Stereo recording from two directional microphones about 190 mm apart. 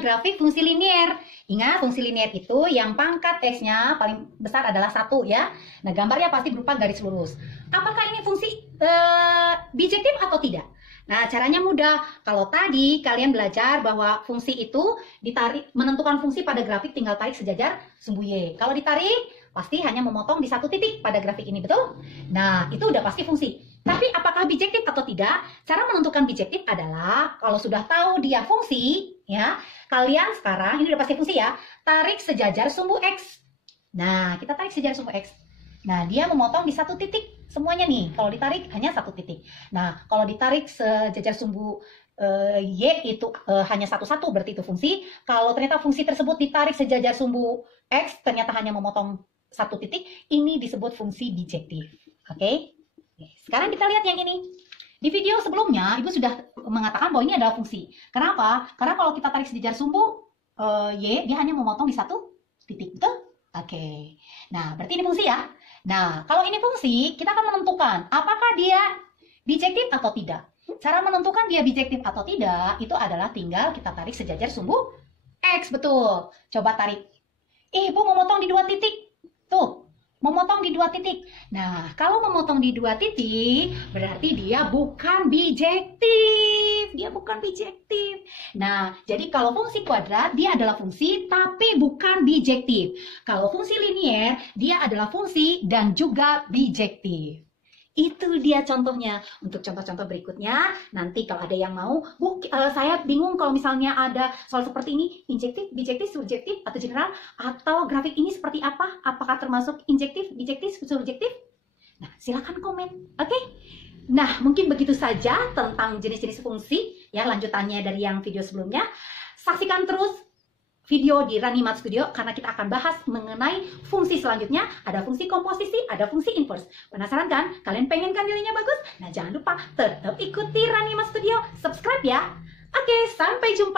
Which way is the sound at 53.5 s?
30° right (ahead or behind).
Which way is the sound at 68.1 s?
35° right (ahead or behind).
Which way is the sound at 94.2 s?
50° right (ahead or behind).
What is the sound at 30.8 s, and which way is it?
Speech, 40° right (ahead or behind).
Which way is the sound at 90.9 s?
40° right (ahead or behind).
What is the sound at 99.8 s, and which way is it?
Speech, 15° right (ahead or behind).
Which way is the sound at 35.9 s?
45° right (ahead or behind).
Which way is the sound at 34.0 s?
15° right (ahead or behind).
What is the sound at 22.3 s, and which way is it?
Speech, 45° right (ahead or behind).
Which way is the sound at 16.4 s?
5° right (ahead or behind).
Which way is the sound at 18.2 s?
50° right (ahead or behind).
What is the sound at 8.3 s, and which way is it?
Speech, 50° right (ahead or behind).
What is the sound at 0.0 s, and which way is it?
Speech, 40° right (ahead or behind).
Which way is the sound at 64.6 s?
25° right (ahead or behind).